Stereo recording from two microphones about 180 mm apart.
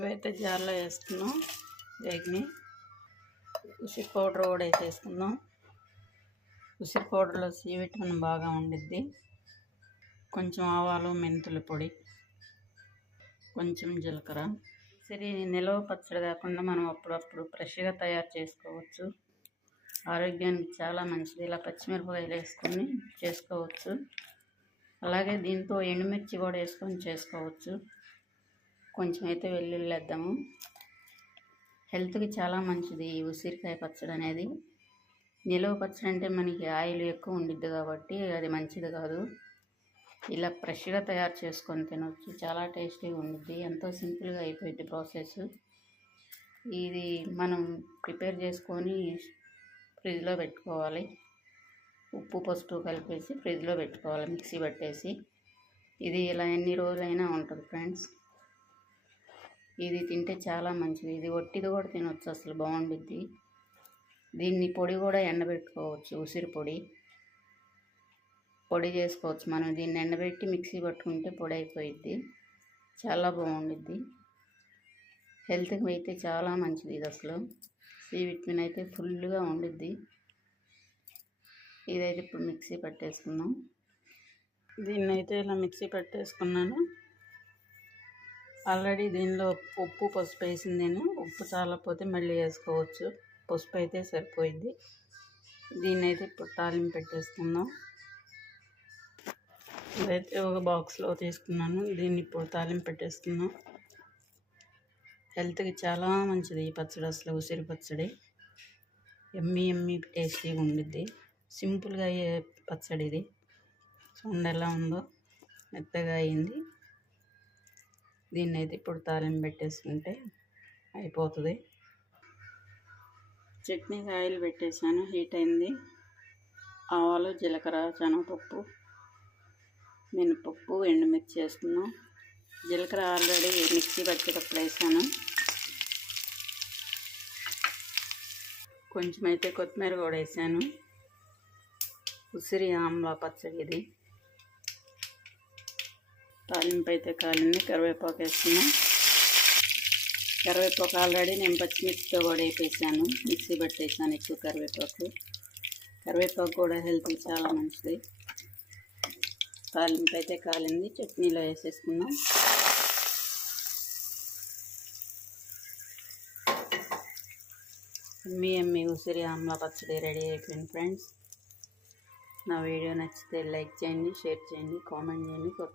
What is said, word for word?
అయితే జార్లో వేసుకున్నాం ఎగ్ని. ఉసిరి పౌడర్ కూడా వేసేసుకుందాం. ఉసిరి పౌడర్లో సి విటమిన్ బాగా ఉండిద్ది. కొంచెం ఆవాలు, మెంతుల పొడి, కొంచెం జీలకర్ర. సరే, నిలవ పచ్చడి కాకుండా మనం అప్పుడప్పుడు ఫ్రెష్గా తయారు చేసుకోవచ్చు. ఆరోగ్యానికి చాలా మంచిది. ఇలా పచ్చిమిరపకాయలు వేసుకొని చేసుకోవచ్చు. అలాగే దీంతో ఎండుమిర్చి కూడా వేసుకొని చేసుకోవచ్చు. కొంచెం అయితే వెల్లుల్లి వేద్దాము. హెల్త్కి చాలా మంచిది ఈ ఉసిరికాయ పచ్చడి అనేది. నిలవ పచ్చడి అంటే మనకి ఆయిల్ ఎక్కువ ఉండిద్ది కాబట్టి అది మంచిది కాదు. ఇలా ఫ్రెష్గా తయారు చేసుకొని తినవచ్చు. చాలా టేస్టీగా ఉండిద్ది. ఎంతో సింపుల్గా అయిపోయింది ప్రాసెస్. ఇది మనం ప్రిపేర్ చేసుకొని ఫ్రిడ్జ్లో పెట్టుకోవాలి. ఉప్పు పసుపు కలిపేసి ఫ్రిడ్జ్లో పెట్టుకోవాలి మిక్సీ పట్టేసి. ఇది ఇలా ఎన్ని రోజులైనా ఉంటుంది ఫ్రెండ్స్. ఇది తింటే చాలా మంచిది. ఇది ఒట్టిది కూడా తినవచ్చు, అసలు బాగుండిద్ది. దీన్ని పొడి కూడా ఎండబెట్టుకోవచ్చు. ఉసిరి పొడి పొడి చేసుకోవచ్చు. మనం దీన్ని ఎండబెట్టి మిక్సీ పట్టుకుంటే పొడి అయిపోయిద్ది. చాలా బాగుండిద్ది. హెల్త్కి అయితే చాలా మంచిది. ఇది అసలు సి విటమిన్ అయితే ఫుల్గా ఉండిద్ది. ఇదైతే ఇప్పుడు మిక్సీ పట్టేసుకుందాం. దీన్ని అయితే ఇలా మిక్సీ పట్టేసుకున్నాను. ఆల్రెడీ దీనిలో ఉప్పు పసుపు వేసింది నేను. ఉప్పు చాలకపోతే మళ్ళీ వేసుకోవచ్చు. పసుపు అయితే సరిపోయింది. దీన్ని అయితే ఇప్పుడు తాలింపు పెట్టేసుకుందాం. ఇదైతే ఒక బాక్స్లో తీసుకున్నాను. దీన్ని ఇప్పుడు తాలింపు పెట్టేసుకుందాం. హెల్త్కి చాలా మంచిది ఈ పచ్చడి. అసలు ఉసిరి పచ్చడి ఎమ్మి ఎమ్మి టేస్టీగా ఉండిద్ది. సింపుల్గా అయ్యే పచ్చడి ఇది. చూడండి ఎలా ఉందో, మెత్తగా అయింది. దీన్ని అయితే ఇప్పుడు తాలింపు పెట్టేసుకుంటే అయిపోతుంది. చట్నీకి ఆయిల్ పెట్టేసాను, హీట్ అయింది. ఆవాలు, జీలకర్ర, శనగపప్పు, మినపప్పు, ఎండుమిర్చి వేసుకున్నాం. జీలకర్ర ఆల్రెడీ మిక్సీ పట్టేటప్పుడు వేసాను. కొంచెం అయితే కొత్తిమీర కూడా వేసాను. ఉసిరి ఆమ్లా పచ్చడి ఇది. తాలింపు అయితే కాలింది. కరివేపాకు వేసుకున్నాం. కరివేపాకు ఆల్రెడీ నేను పచ్చిమిర్చితో కూడా వేపేసాను, మిక్సీ పట్టేసాను ఎక్కువ కరివేపాకు. కరివేపాకు కూడా హెల్త్కి చాలా మంచిది. తాలింపు అయితే కాలింది. చట్నీలో వేసేసుకుందాం. ఎమ్మి ఎమ్మి ఉసిరి ఆమ్లా పచ్చడి రెడీ అయిపోయింది ఫ్రెండ్స్. నా వీడియో నచ్చితే లైక్ చేయండి, షేర్ చేయండి, కామెంట్ చేయండి.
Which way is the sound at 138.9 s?
5° left (ahead or behind).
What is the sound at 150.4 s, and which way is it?
Speech, 15° left (ahead or behind).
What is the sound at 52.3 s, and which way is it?
Speech, 5° left (ahead or behind).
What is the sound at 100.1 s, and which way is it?
Speech, centre (ahead or behind).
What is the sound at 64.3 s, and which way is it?
Speech, 5° left (ahead or behind).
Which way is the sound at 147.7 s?
10° left (ahead or behind).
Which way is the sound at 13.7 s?
10° left (ahead or behind).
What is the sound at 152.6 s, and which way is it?
Speech, 15° right (ahead or behind).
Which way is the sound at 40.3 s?
5° left (ahead or behind).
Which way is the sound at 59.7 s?
5° left (ahead or behind).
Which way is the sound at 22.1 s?
5° left (ahead or behind).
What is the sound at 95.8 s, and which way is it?
Speech, 5° left (ahead or behind).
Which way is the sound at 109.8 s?
Centre (ahead or behind).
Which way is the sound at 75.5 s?
10° left (ahead or behind).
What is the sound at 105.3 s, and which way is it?
Speech, centre (ahead or behind).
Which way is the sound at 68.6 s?
10° left (ahead or behind).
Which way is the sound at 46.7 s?
5° left (ahead or behind).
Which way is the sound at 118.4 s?
5° left (ahead or behind).